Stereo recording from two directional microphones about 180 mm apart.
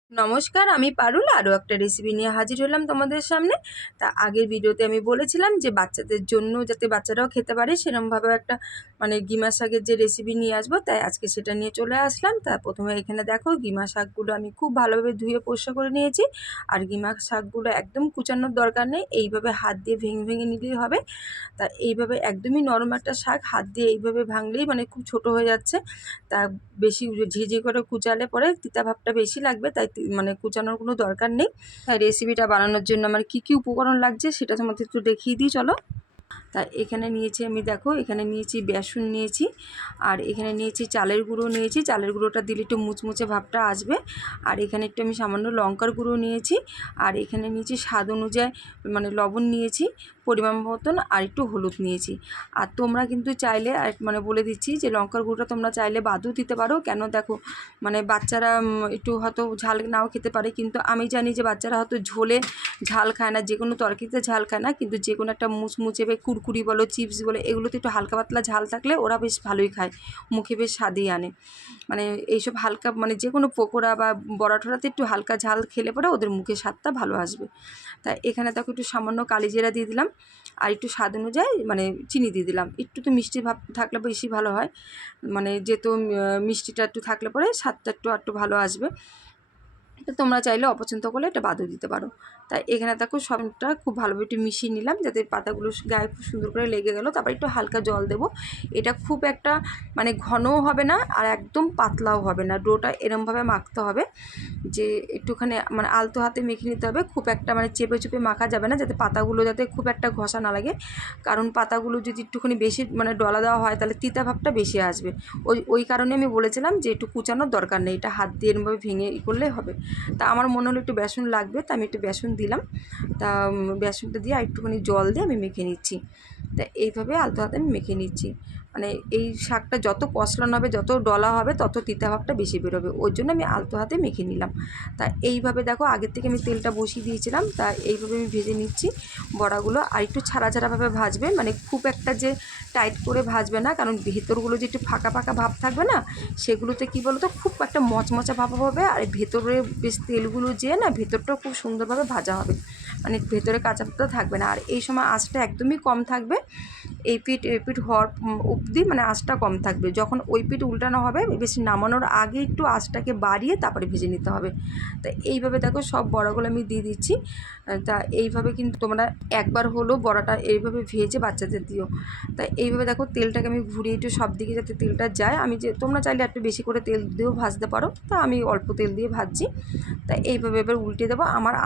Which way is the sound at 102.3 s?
20° left (ahead or behind).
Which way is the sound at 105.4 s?
25° left (ahead or behind).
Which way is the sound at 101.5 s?
Centre (ahead or behind).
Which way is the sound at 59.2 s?
25° left (ahead or behind).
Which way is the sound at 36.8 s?
25° left (ahead or behind).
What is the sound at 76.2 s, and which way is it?
Speech, centre (ahead or behind).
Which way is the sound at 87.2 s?
20° left (ahead or behind).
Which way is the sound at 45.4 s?
15° left (ahead or behind).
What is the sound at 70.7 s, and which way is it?
Speech, 20° left (ahead or behind).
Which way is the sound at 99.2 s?
25° left (ahead or behind).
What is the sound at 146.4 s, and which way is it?
Speech, 5° left (ahead or behind).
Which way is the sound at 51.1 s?
Centre (ahead or behind).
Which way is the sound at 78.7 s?
Centre (ahead or behind).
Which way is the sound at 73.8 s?
20° left (ahead or behind).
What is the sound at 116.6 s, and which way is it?
Speech, 25° left (ahead or behind).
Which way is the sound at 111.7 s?
Centre (ahead or behind).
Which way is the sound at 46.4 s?
Centre (ahead or behind).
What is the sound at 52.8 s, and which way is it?
Speech, 15° left (ahead or behind).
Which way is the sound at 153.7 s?
20° left (ahead or behind).